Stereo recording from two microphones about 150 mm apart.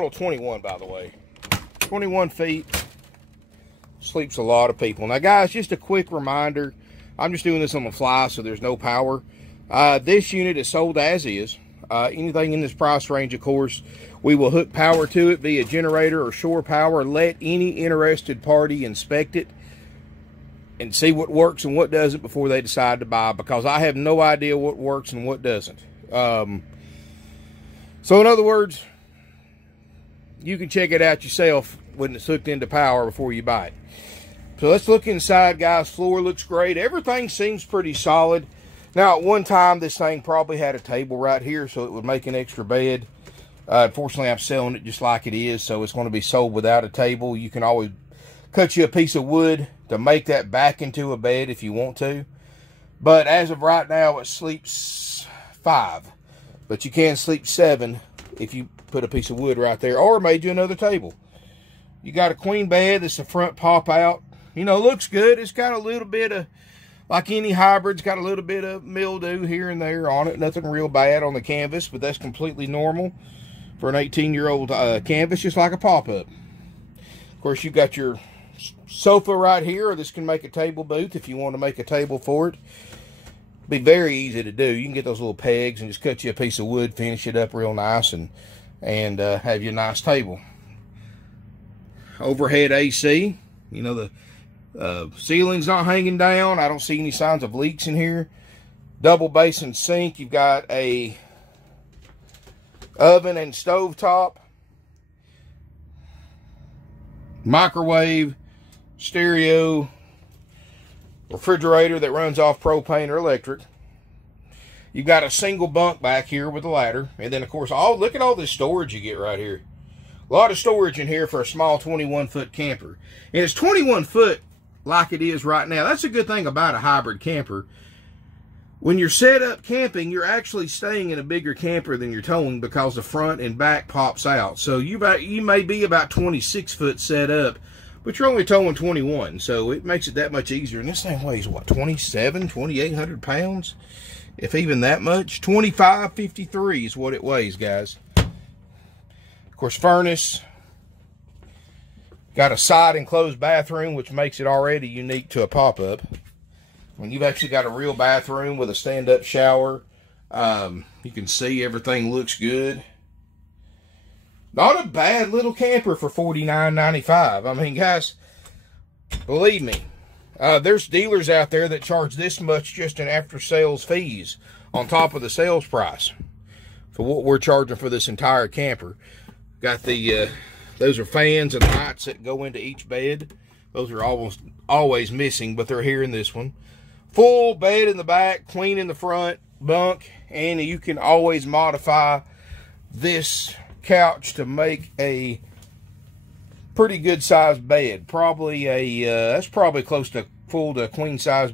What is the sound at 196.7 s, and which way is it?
Speech, 20° left (ahead or behind).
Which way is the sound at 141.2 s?
25° left (ahead or behind).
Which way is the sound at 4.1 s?
15° left (ahead or behind).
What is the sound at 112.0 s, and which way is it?
Speech, 10° left (ahead or behind).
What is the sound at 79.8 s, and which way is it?
Speech, 30° left (ahead or behind).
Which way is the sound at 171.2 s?
35° left (ahead or behind).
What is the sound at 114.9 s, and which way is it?
A man's voice, 10° left (ahead or behind).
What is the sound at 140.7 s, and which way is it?
Speech, 35° left (ahead or behind).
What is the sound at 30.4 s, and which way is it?
Speech, 10° left (ahead or behind).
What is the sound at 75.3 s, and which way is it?
Speech, 25° left (ahead or behind).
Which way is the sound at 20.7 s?
15° left (ahead or behind).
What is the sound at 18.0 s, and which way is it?
Speech, 30° left (ahead or behind).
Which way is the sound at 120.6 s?
15° left (ahead or behind).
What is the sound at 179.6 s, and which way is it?
Speech, 10° left (ahead or behind).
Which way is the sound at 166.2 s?
15° left (ahead or behind).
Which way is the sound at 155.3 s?
55° left (ahead or behind).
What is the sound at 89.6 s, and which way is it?
Speech, 20° left (ahead or behind).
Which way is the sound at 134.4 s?
15° left (ahead or behind).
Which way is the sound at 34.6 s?
30° left (ahead or behind).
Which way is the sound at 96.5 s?
25° left (ahead or behind).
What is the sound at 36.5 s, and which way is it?
Speech, 5° right (ahead or behind).